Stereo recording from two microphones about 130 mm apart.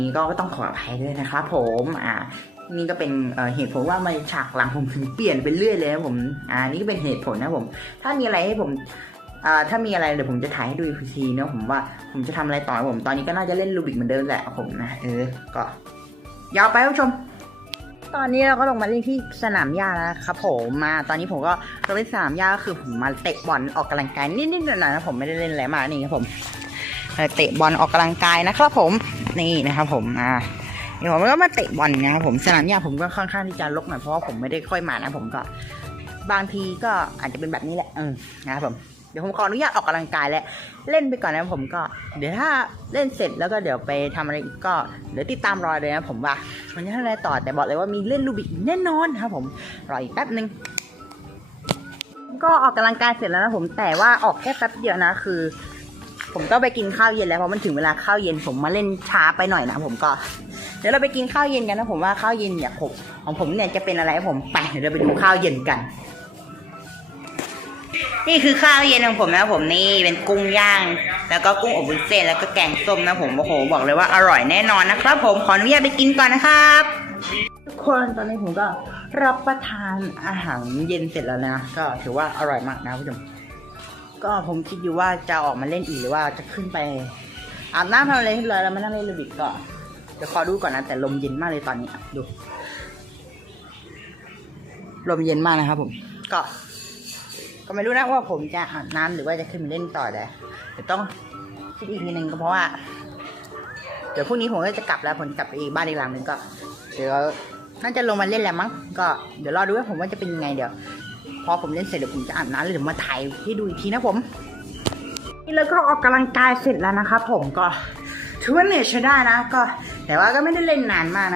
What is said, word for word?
นี่ก็ต้องขออภัยด้วยนะครับผมอ่านี่ก็เป็นเหตุผลว่ามาฉากหลังผมถึงเปลี่ยนไปเรื่อยเลยนะผมอ่านี่ก็เป็นเหตุผลนะผมถ้ามีอะไรให้ผมอ่าถ้ามีอะไรเดี๋ยวผมจะถ่ายให้ดูอีกทีเนาะผมว่าผมจะทำอะไรต่อผมตอนนี้ก็น่าจะเล่นรูบิกเหมือนเดิมแหละผมนะเออก็ยาวไปผู้ชมตอนนี้เราก็ลงมาเล่นที่สนามหญ้าแล้วครับผมมาตอนนี้ผมก็ลงเล่นสนามหญ้าก็คือผมมาเตะบอลออกกำลังกายนิดๆหน่อยๆนะผมไม่ได้เล่นอะไรมากนี่ครับผมเตะบอลออกกำลังกายนะครับผมนี่นะครับผมอ่าเดี๋ยวผมก็มาเตะบอลนะครับผมสนามหญ้าผมก็ค่อนข้างที่จะรกหน่อยเพราะว่าผมไม่ได้ค่อยมานะผมก็บางทีก็อาจจะเป็นแบบนี้แหละอืมนะครับผมเดี๋ยวผมขออนุญาตออกกำลังกายและเล่นไปก่อนนะผมก็เดี๋ยวถ้าเล่นเสร็จแล้วก็เดี๋ยวไปทำอะไรก็เดี๋ยวติดตามรอเลยนะผมว่ามันจะทำอะไรต่อแต่บอกเลยว่ามีเล่นรูบิกแน่นอนครับผมรออีกแป๊บนึงก็ออกกำลังกายเสร็จแล้วนะผมแต่ว่าออกแค่แป๊บเดียวนะคือผมก็ไปกินข้าวเย็นแล้วเพราะมันถึงเวลาข้าวเย็นผมมาเล่นช้าไปหน่อยนะผมก็เดี๋ยวเราไปกินข้าวเย็นกันนะผมว่าข้าวเย็นเนี่ยผมของผมเนี่ยจะเป็นอะไรผมไปเดี๋ยวเราไปดูข้าวเย็นกันนี่คือข้าวเย็นของผมนะผมนี่เป็นกุ้งย่างแล้วก็กุ้งอบวุ้นเส้นแล้วก็แกงส้มนะผมโอ้โหบอกเลยว่าอร่อยแน่นอนนะครับผมขออนุญาตไปกินก่อนนะครับทุกคนตอนนี้ผมก็รับประทานอาหารเย็นเสร็จแล้วนะก็ถือว่าอร่อยมากนะผู้ชมก็ผมคิดอยู่ว่าจะออกมาเล่นอีกหรือว่าจะขึ้นไปอาบน้ำทำอะไรเรียบร้อยแล้วมานั่งเล่นรูบิกก็เดี๋ยวขอดูก่อนนะแต่ลมเย็นมากเลยตอนนี้ดูลมเย็นมากนะครับผมก็ก็ไม่รู้นะว่าผมจะอาบน้ำหรือว่าจะขึ้นมาเล่นต่อแต่เดี๋ยวต้องคิดอีกนิดนึงก็เพราะว่าเดี๋ยวพรุ่งนี้ผมก็จะกลับแล้วผมกลับไปอีกบ้านอีกหลังนึงก็เดี๋ยวน่าจะลงมาเล่นแล้วมั้งก็เดี๋ยวรอดูว่าผมว่าจะเป็นยังไงเดี๋ยวพอผมเล่นเสร็จเดี๋ยวผมจะอาบน้ำแล้วเดี๋ยวมาถ่ายให้ดูอีกทีนะผมนี่แล้วก็ออกกำลังกายเสร็จแล้วนะครับผมก็ถือว่าเหนื่อยใช้ได้นะก็แต่ว่าก็ไม่ได้เล่นนานมากนะ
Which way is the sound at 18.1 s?
5° right (ahead or behind).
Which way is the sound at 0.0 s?
10° right (ahead or behind).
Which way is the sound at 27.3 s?
15° right (ahead or behind).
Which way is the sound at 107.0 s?
5° right (ahead or behind).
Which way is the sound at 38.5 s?
10° right (ahead or behind).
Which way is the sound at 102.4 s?
10° right (ahead or behind).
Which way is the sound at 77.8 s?
Centre (ahead or behind).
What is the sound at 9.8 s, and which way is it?
Speech, centre (ahead or behind).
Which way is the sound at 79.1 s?
Centre (ahead or behind).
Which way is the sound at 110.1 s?
20° right (ahead or behind).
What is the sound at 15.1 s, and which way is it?
Speech, 5° right (ahead or behind).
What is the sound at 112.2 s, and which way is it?
A woman's voice, 15° right (ahead or behind).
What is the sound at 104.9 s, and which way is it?
Speech, 20° right (ahead or behind).